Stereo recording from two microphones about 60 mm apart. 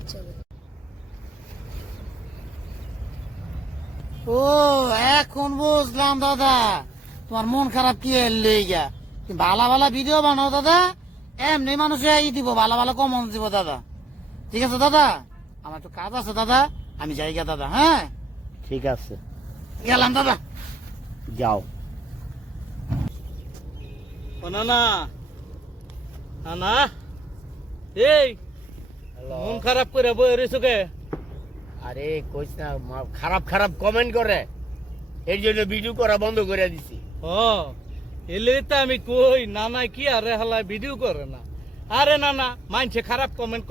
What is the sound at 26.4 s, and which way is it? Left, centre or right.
Speech, centre.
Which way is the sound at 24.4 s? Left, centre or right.
Left.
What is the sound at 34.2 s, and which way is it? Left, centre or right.
Speech, centre.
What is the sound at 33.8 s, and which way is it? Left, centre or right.
Speech, centre.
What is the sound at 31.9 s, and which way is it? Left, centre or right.
Speech, centre.